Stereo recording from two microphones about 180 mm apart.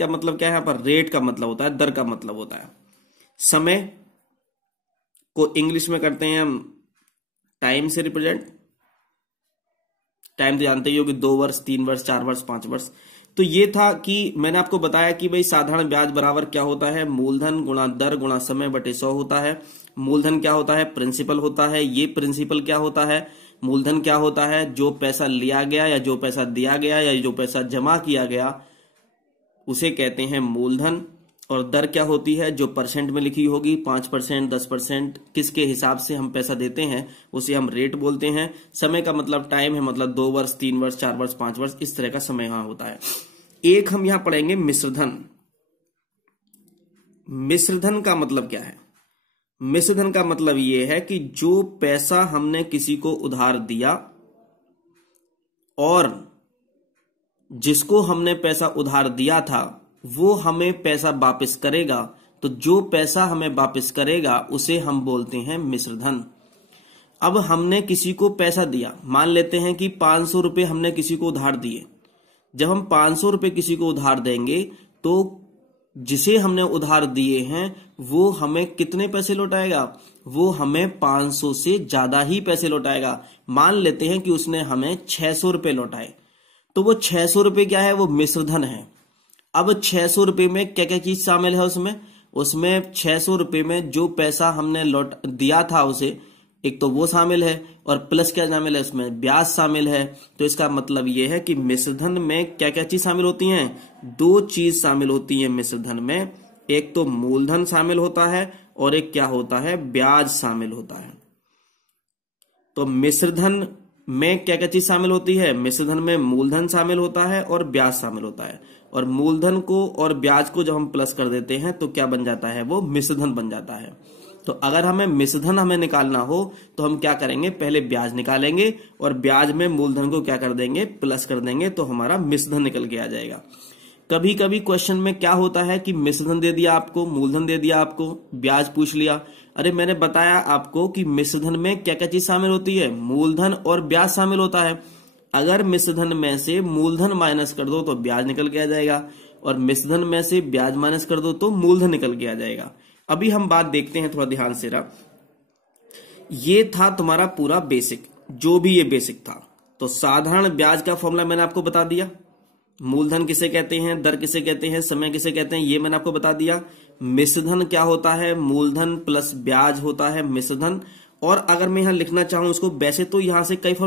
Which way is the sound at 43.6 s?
45° left (ahead or behind).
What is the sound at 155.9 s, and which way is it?
Speech, 45° left (ahead or behind).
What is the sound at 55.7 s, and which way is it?
A man's voice, 40° left (ahead or behind).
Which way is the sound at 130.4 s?
40° left (ahead or behind).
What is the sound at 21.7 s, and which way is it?
Speech, 40° left (ahead or behind).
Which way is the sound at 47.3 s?
50° left (ahead or behind).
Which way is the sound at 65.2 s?
40° left (ahead or behind).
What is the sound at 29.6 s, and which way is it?
Speech, 40° left (ahead or behind).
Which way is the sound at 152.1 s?
40° left (ahead or behind).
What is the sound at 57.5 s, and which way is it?
A man's voice, 35° left (ahead or behind).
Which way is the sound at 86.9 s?
35° left (ahead or behind).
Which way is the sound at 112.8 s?
45° left (ahead or behind).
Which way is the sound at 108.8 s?
45° left (ahead or behind).